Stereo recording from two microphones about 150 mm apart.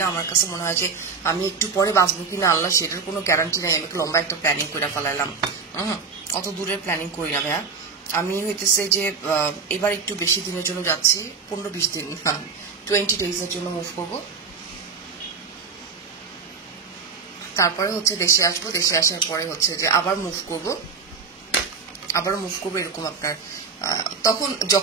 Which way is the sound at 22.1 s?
20° left (ahead or behind).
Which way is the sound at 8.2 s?
15° left (ahead or behind).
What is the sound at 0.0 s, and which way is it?
Speech, 20° left (ahead or behind).